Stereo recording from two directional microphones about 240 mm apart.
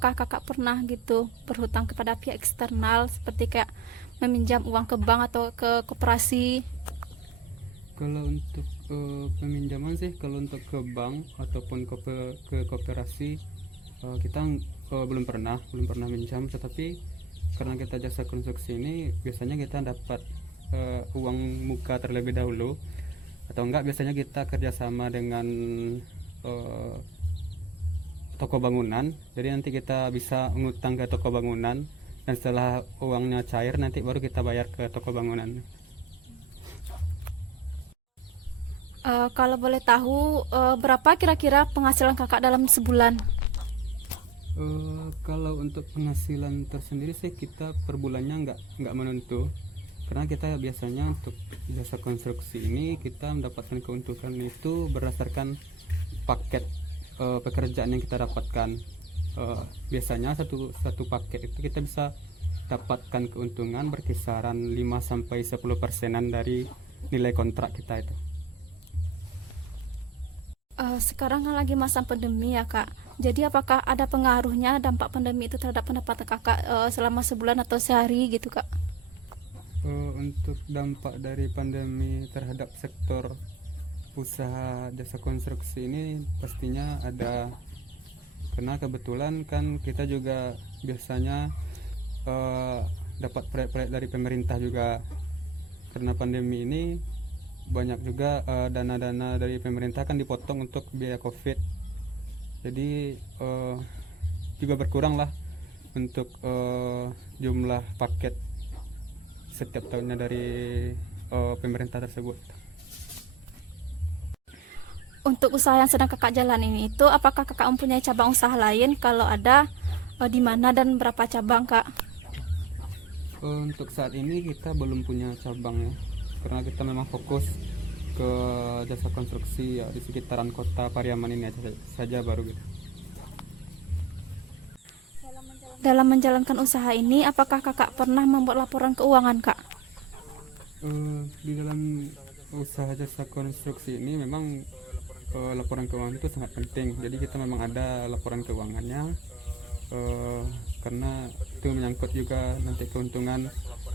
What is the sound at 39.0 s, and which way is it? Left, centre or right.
Speech, right.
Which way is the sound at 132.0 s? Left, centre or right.
Right.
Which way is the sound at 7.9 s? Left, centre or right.
Right.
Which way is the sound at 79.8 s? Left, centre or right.
Right.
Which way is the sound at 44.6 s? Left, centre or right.
Right.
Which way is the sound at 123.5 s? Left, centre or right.
Right.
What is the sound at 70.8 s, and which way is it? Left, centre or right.
A woman's voice, right.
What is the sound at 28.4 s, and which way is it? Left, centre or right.
Speech, right.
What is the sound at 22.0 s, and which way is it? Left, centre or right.
Speech, right.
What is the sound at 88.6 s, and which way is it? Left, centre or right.
A man's voice, right.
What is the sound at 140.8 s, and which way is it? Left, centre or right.
A woman's voice, right.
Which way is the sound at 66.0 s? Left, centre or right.
Right.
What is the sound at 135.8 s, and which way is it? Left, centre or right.
A woman's voice, right.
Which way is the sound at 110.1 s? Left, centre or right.
Right.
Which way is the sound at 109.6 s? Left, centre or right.
Right.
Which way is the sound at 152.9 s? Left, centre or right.
Right.